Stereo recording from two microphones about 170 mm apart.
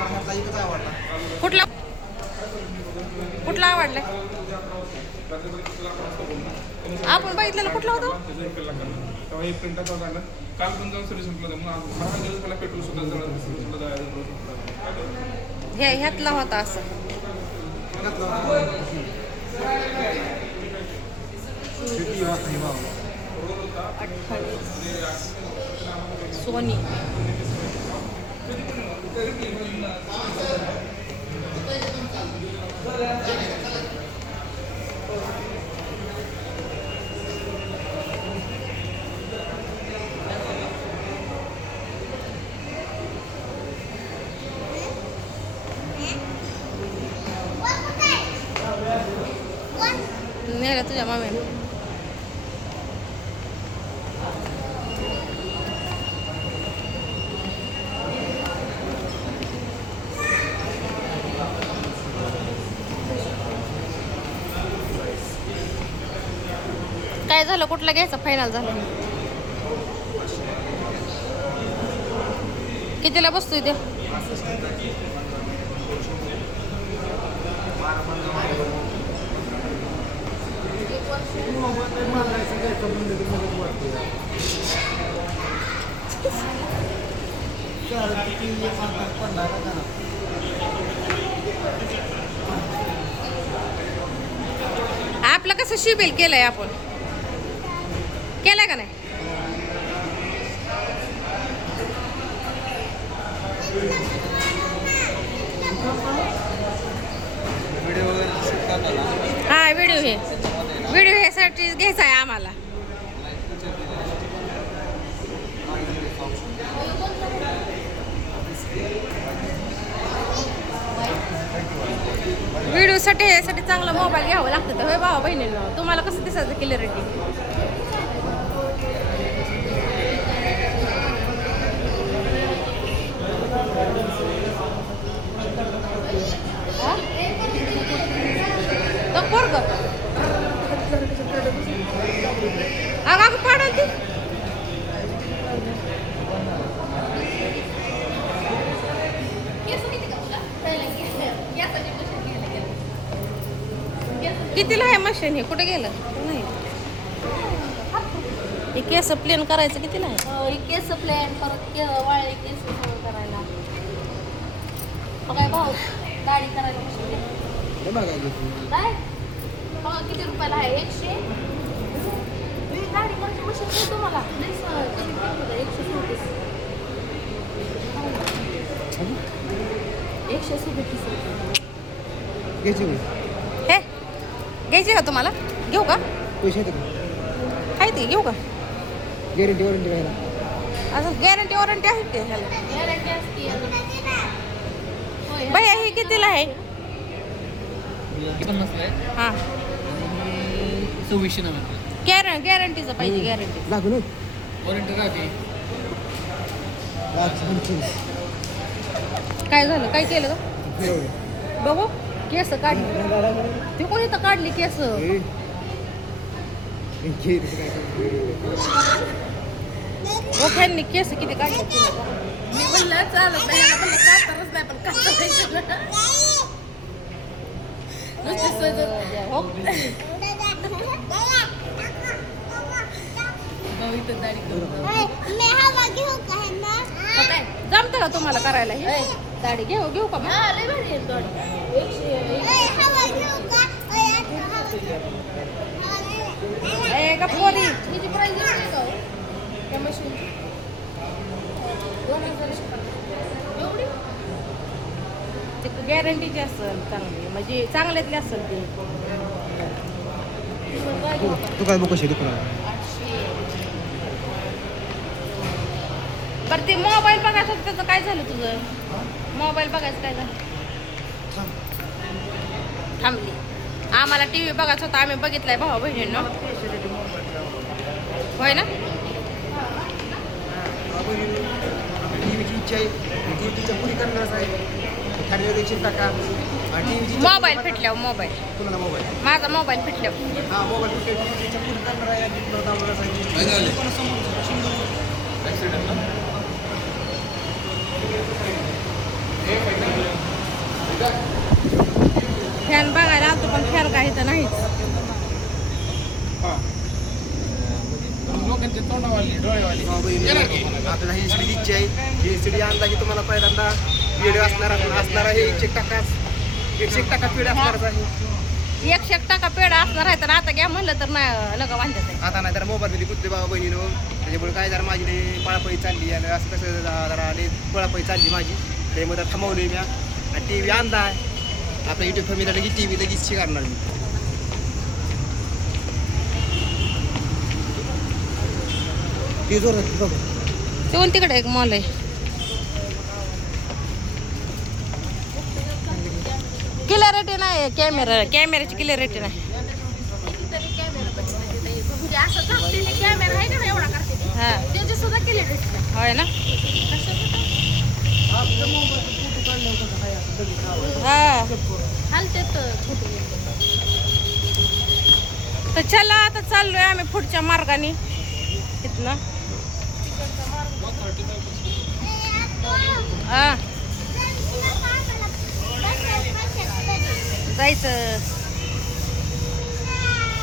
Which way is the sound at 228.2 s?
85° left.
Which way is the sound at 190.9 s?
20° right (ahead or behind).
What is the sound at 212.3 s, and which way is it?
A woman's voice, 10° left (ahead or behind).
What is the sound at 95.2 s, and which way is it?
A woman's voice, centre (ahead or behind).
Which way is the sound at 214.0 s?
10° left (ahead or behind).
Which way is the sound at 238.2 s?
10° right (ahead or behind).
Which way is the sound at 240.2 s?
90° left.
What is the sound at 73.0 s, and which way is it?
A woman's voice, 15° right (ahead or behind).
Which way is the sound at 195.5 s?
15° right (ahead or behind).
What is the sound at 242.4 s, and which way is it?
Children playing, 45° left (ahead or behind).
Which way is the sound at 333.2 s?
50° right (ahead or behind).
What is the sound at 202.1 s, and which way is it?
A woman's voice, 5° right (ahead or behind).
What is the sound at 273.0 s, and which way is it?
A woman's voice, 10° left (ahead or behind).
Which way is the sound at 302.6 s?
5° right (ahead or behind).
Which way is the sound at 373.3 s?
5° right (ahead or behind).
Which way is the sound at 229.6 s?
90° left.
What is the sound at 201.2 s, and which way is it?
Speech, 90° right.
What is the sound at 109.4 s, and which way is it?
A woman's voice, 15° right (ahead or behind).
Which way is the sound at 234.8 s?
20° left (ahead or behind).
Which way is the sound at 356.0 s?
15° right (ahead or behind).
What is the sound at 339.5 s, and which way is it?
Speech, 90° right.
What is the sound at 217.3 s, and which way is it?
Speech, 65° left (ahead or behind).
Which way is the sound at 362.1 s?
25° left (ahead or behind).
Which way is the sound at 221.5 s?
80° left.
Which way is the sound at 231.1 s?
90° left.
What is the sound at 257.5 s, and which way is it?
A woman's voice, 10° right (ahead or behind).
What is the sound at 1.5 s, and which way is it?
Speech, 5° right (ahead or behind).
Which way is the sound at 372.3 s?
25° left (ahead or behind).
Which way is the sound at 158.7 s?
15° right (ahead or behind).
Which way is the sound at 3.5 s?
10° right (ahead or behind).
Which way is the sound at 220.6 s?
5° left (ahead or behind).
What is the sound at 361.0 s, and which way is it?
Speech, 15° right (ahead or behind).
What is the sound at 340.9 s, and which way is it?
Speech, 30° right (ahead or behind).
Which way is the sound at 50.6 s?
Centre (ahead or behind).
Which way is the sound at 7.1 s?
15° right (ahead or behind).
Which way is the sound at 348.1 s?
5° right (ahead or behind).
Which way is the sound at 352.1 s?
15° left (ahead or behind).